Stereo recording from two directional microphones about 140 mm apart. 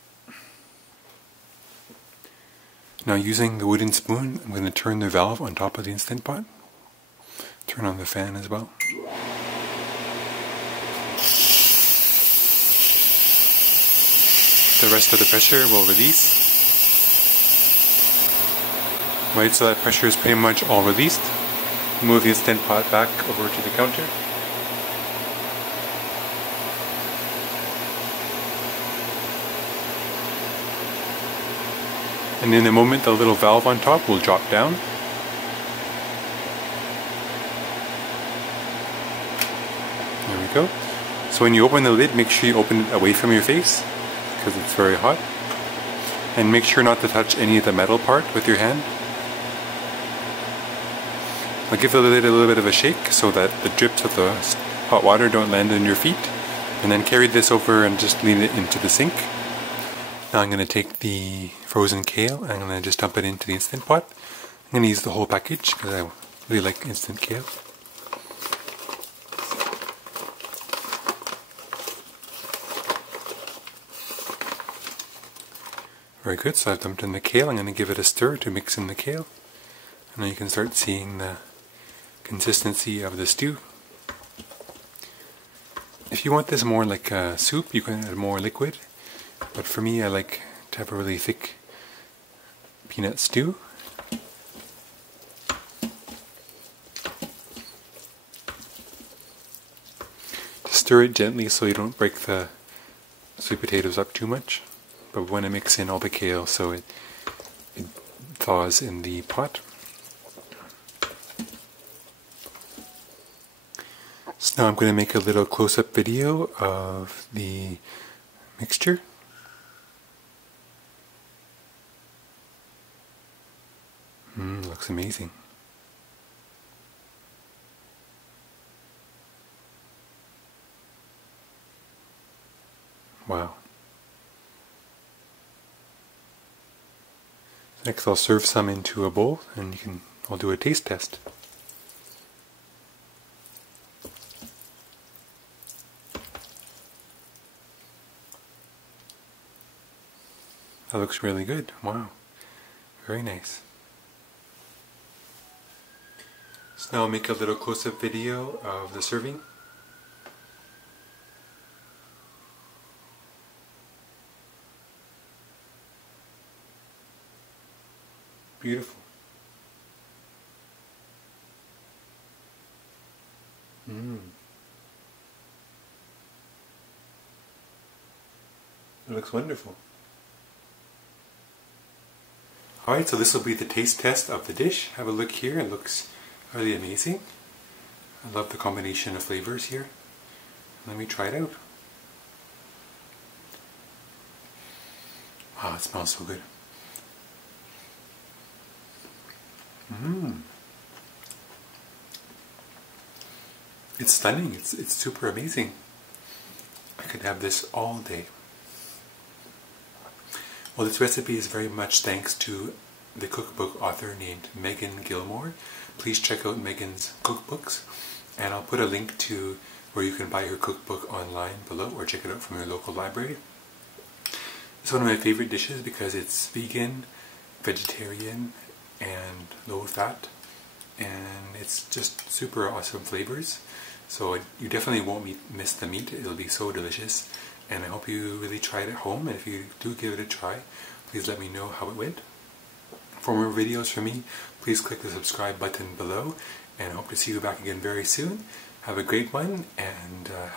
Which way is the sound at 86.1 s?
15° right (ahead or behind).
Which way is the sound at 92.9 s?
20° right (ahead or behind).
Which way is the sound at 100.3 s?
15° right (ahead or behind).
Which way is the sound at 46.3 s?
15° right (ahead or behind).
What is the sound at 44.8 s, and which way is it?
Speech, 15° right (ahead or behind).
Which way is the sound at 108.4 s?
15° right (ahead or behind).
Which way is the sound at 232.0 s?
20° left (ahead or behind).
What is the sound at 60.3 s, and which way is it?
Speech, 15° right (ahead or behind).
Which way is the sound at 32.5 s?
Centre (ahead or behind).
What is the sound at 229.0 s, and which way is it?
Speech, 15° left (ahead or behind).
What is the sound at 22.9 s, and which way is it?
Speech, centre (ahead or behind).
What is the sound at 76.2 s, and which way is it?
Speech, 20° right (ahead or behind).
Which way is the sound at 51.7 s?
15° right (ahead or behind).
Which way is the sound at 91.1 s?
15° right (ahead or behind).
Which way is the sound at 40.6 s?
15° right (ahead or behind).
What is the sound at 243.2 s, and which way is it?
Speech, 20° left (ahead or behind).